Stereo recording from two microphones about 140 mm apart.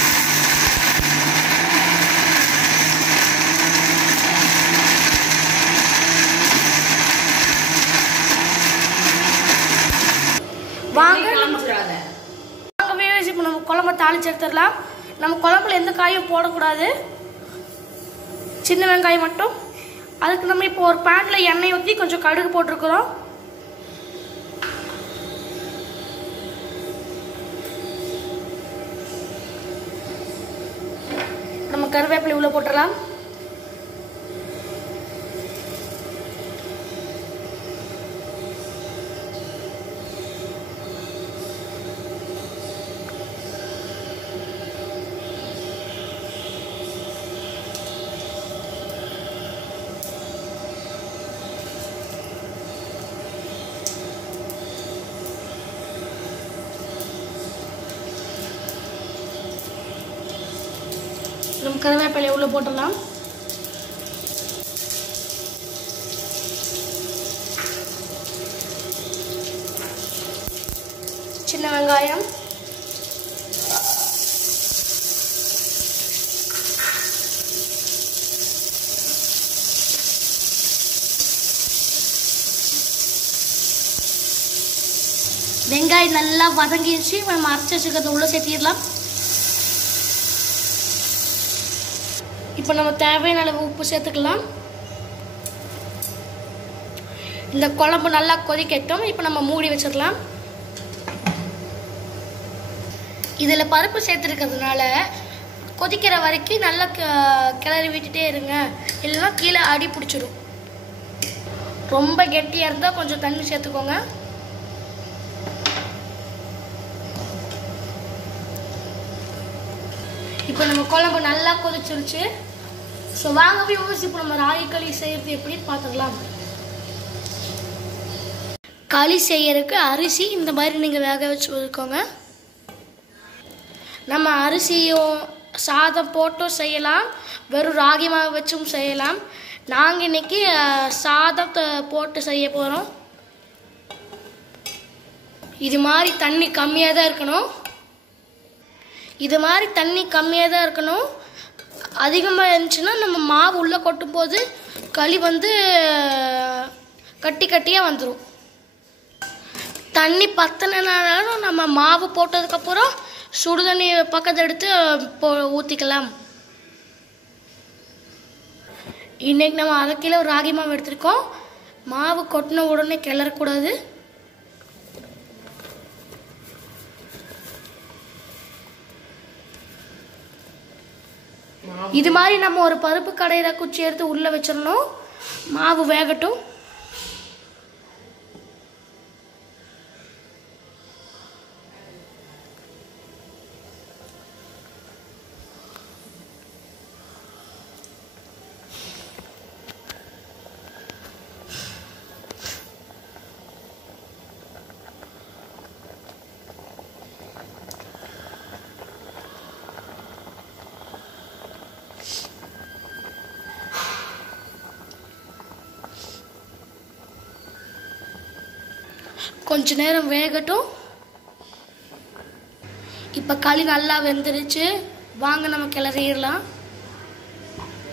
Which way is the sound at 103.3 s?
Centre (ahead or behind).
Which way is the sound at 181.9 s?
5° right (ahead or behind).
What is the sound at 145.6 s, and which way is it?
A woman's voice, 5° left (ahead or behind).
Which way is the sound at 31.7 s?
Centre (ahead or behind).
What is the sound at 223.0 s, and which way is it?
A woman's voice, centre (ahead or behind).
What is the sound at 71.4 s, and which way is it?
Speech, centre (ahead or behind).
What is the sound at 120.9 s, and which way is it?
A woman's voice, 5° left (ahead or behind).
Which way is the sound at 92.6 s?
Centre (ahead or behind).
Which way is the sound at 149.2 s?
Centre (ahead or behind).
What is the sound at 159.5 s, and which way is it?
A woman's voice, centre (ahead or behind).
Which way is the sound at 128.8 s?
Centre (ahead or behind).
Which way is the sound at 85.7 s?
Centre (ahead or behind).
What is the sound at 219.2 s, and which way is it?
A woman's voice, centre (ahead or behind).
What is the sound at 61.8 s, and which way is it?
A woman's voice, 10° right (ahead or behind).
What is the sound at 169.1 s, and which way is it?
A woman's voice, 5° right (ahead or behind).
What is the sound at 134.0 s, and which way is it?
A woman's voice, centre (ahead or behind).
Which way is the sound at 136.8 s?
5° left (ahead or behind).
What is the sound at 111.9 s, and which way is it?
A woman's voice, 10° right (ahead or behind).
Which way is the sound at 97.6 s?
5° right (ahead or behind).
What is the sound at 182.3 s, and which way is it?
A woman's voice, 5° right (ahead or behind).